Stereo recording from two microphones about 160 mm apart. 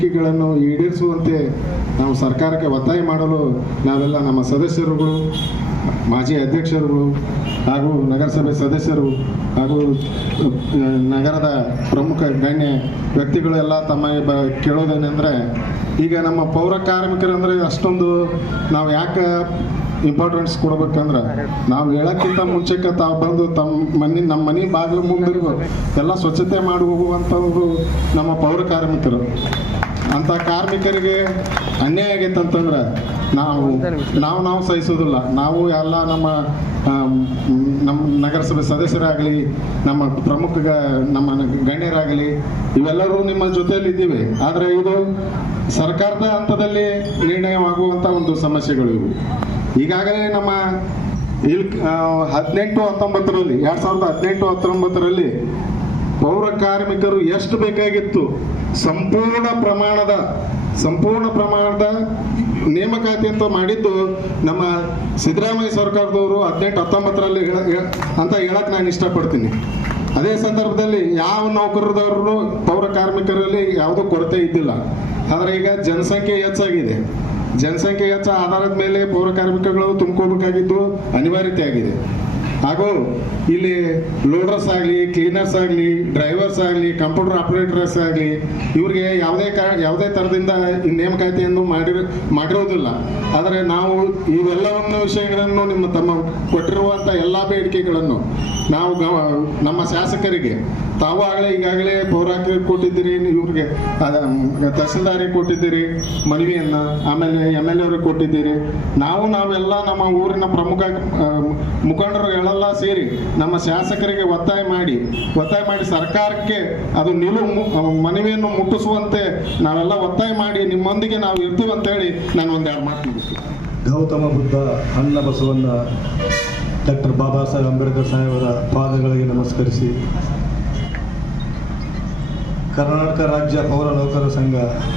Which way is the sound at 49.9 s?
25° left (ahead or behind).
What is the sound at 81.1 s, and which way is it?
A man's voice, 45° left (ahead or behind).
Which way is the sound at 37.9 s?
40° left (ahead or behind).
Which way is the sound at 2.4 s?
40° left (ahead or behind).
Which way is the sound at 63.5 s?
40° left (ahead or behind).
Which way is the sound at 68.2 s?
35° left (ahead or behind).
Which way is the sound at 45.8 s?
40° left (ahead or behind).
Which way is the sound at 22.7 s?
40° left (ahead or behind).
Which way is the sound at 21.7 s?
35° left (ahead or behind).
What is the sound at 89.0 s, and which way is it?
A man's voice, 45° left (ahead or behind).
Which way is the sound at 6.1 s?
40° left (ahead or behind).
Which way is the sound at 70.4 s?
35° left (ahead or behind).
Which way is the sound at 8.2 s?
40° left (ahead or behind).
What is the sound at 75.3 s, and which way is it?
A man's voice, 45° left (ahead or behind).